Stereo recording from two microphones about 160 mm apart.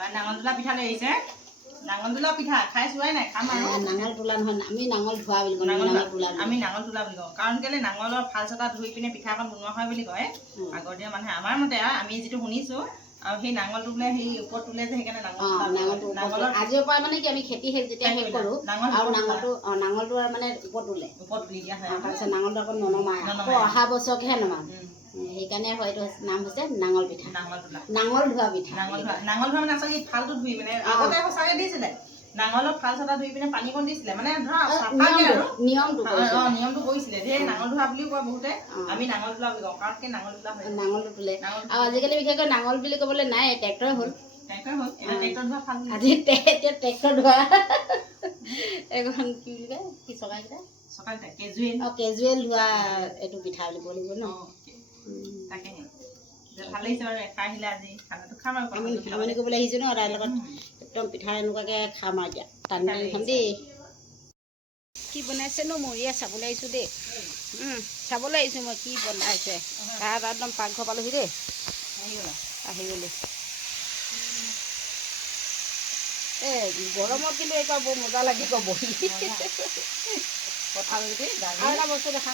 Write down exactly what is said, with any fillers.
নাঙল তোলা পিঠা লৈ আহিছে নাঙল তোলা পিঠা খাই চোৱাই নাই খাম আৰু নাঙল তোলা নহয় আমি নাঙল ধোৱা বুলি কওঁ নাঙল তোলা আমি নাঙল তোলা বুলি কওঁ কাৰণ কেলে নাঙলৰ ফাল চটা ধুই পিনে পিঠাখন বনোৱা হয় বুলি কয় আগৰ দিনৰ মানুহে আমাৰ মতে আমি যেটো শুনিছো আৰু সেই নাঙলটো বোলে সেই ওপৰত তোলে যে সেইকাৰণে নাঙল নাঙলটো নাঙলৰ আজিৰ পৰা মানে কি আমি খেতি হে যেতিয়া হে কৰো আৰু নাঙলটো নাঙলটো মানে ওপৰত তোলে ওপৰত তুলি দিয়া হয় তাৰপিছত নাঙলটো আকৌ ননমাই আকৌ অহা বছৰকহে নমাম সেইকাৰণে হয়তো নাম হৈছে নাঙল পিঠা নাঙল তোলা নাঙল ধোৱা পিঠা নাঙল ধোৱা নাঙল ধোৱা মানে আসলে ফালটো ধুই মানে আগতে সঁচাকে দিছিলে নাঙলৰ ফাল চটা ধুই পিনে পানী কণ দিছিলে মানে ধৰা সাফাকে আৰু নিয়মটো অ নিয়মটো কৰিছিলে যে নাঙল ধোৱা বুলি কয় বহুতে আমি নাঙল তোলা বুলি কওঁ কাৰণ কি নাঙল তোলা হয় নাঙল তোলে আৰু আজিকালি বিশেষকৈ নাঙল বুলি ক'বলৈ নাই ট্ৰেক্টৰ হ'ল ট্ৰেক্টৰ হ'ল এটা ট্ৰেক্টৰ ধোৱা ফাল আজি এতিয়া ট্ৰেক্টৰ ধোৱা এখন কি বুলি কয় কি চকাইটা চকাইটা কেজুৱেল অ কেজুৱেল ধোৱা এটো পিঠা বুলি ক'ব লাগিব ন তাকে যে ভাল লাগিছে আৰু খাই আহিলে আজি খানাটো খাম আৰু আমি খামনি ক'বলৈ আহিছো ন তাৰ লগত একদম পিঠা এনেকুৱাকে খাম আৰু এতিয়া টানি খাম দেই কি বনাইছে ন মৰিয়া চাবলৈ আহিছোঁ দেই চাবলৈ আহিছোঁ মই কি বনাইছে তাত একদম পাকঘৰ পালোহি দেই আহি গ'লা আহি গ'লি এই গৰমত কিন্তু এইবাৰ বৰ মজা লাগিব বহি কথা যদি আৰু এটা বস্তু দেখা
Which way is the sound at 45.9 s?
35° left (ahead or behind).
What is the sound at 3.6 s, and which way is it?
Speech, 25° left (ahead or behind).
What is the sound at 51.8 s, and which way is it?
Speech, 30° left (ahead or behind).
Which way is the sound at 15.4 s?
30° left (ahead or behind).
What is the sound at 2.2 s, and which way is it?
Speech, 20° right (ahead or behind).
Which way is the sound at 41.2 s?
25° left (ahead or behind).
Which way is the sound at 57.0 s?
5° right (ahead or behind).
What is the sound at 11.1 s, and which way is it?
Speech, centre (ahead or behind).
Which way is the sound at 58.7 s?
45° left (ahead or behind).